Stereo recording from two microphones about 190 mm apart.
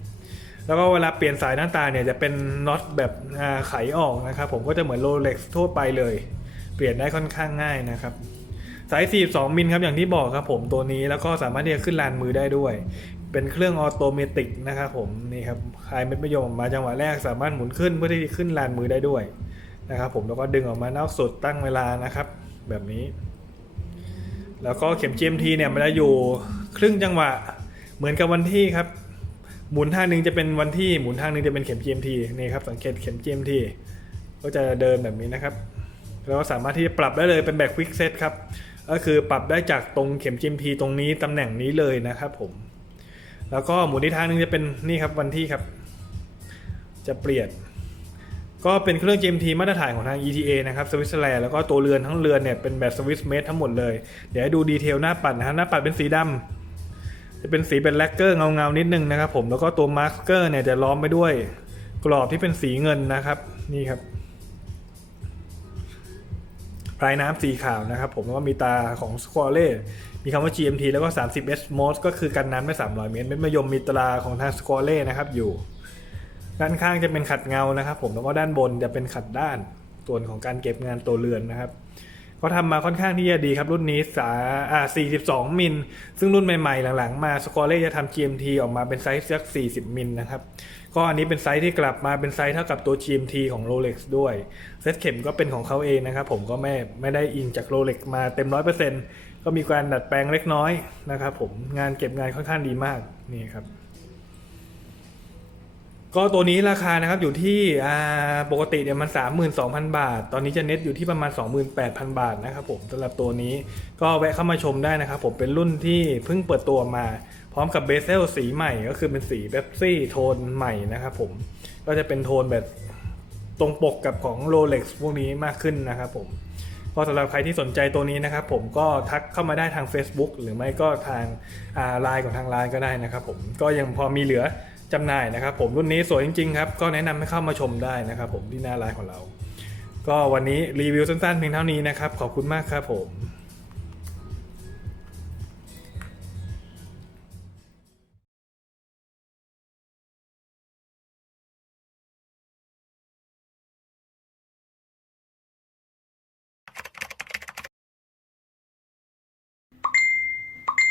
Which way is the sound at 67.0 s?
Centre (ahead or behind).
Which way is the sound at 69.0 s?
Centre (ahead or behind).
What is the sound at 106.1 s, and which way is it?
Speech, 5° left (ahead or behind).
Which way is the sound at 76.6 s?
5° left (ahead or behind).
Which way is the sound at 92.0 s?
Centre (ahead or behind).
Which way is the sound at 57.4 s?
5° left (ahead or behind).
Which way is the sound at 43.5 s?
Centre (ahead or behind).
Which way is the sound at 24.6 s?
Centre (ahead or behind).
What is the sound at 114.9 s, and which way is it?
Speech, centre (ahead or behind).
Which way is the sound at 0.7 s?
Centre (ahead or behind).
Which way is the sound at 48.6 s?
Centre (ahead or behind).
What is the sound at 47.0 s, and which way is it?
A man's voice, centre (ahead or behind).